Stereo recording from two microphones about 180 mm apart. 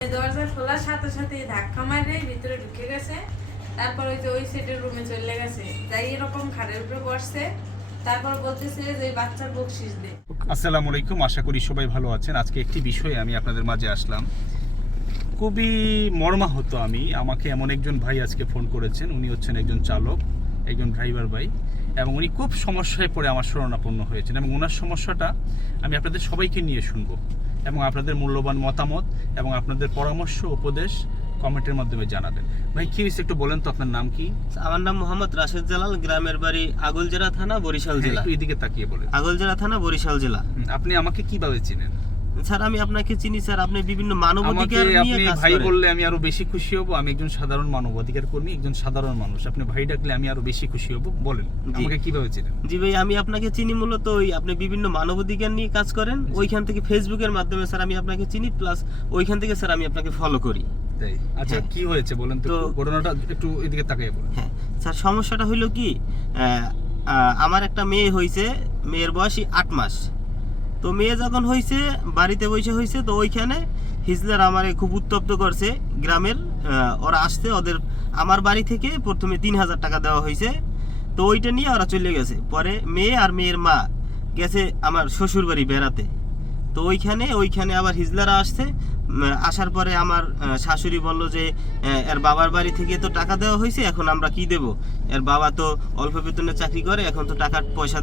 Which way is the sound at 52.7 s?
Centre (ahead or behind).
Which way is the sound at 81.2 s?
5° right (ahead or behind).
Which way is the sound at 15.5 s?
15° left (ahead or behind).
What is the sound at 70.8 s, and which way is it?
Speech, 5° right (ahead or behind).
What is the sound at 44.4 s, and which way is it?
Speech, 20° left (ahead or behind).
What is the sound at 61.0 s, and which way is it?
A man's voice, 20° left (ahead or behind).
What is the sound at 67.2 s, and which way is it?
Speech, 5° right (ahead or behind).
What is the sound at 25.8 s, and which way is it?
Speech, 20° left (ahead or behind).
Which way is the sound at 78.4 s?
5° right (ahead or behind).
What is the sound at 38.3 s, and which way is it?
Speech, 20° left (ahead or behind).